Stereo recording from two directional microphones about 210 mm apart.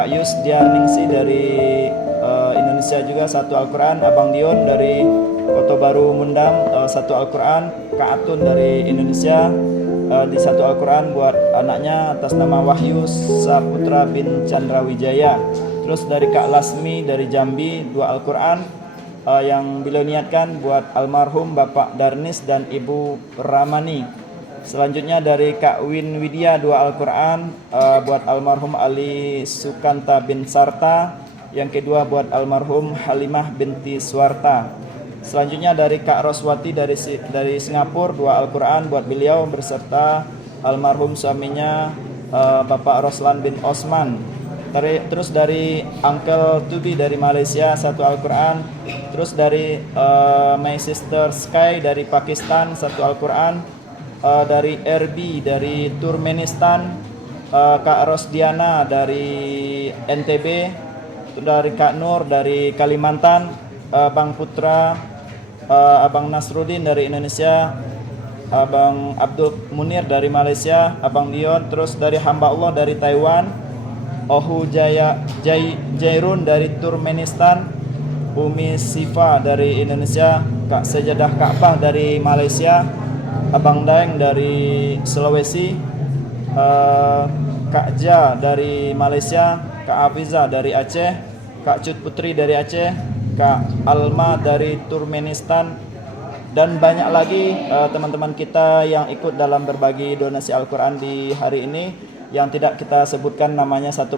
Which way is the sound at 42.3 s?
25° left (ahead or behind).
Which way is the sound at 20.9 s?
25° left (ahead or behind).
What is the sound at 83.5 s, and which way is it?
A man's voice, 30° left (ahead or behind).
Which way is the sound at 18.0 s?
25° left (ahead or behind).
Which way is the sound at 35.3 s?
25° left (ahead or behind).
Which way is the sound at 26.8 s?
30° left (ahead or behind).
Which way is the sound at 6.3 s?
25° left (ahead or behind).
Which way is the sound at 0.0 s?
25° left (ahead or behind).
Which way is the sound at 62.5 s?
25° left (ahead or behind).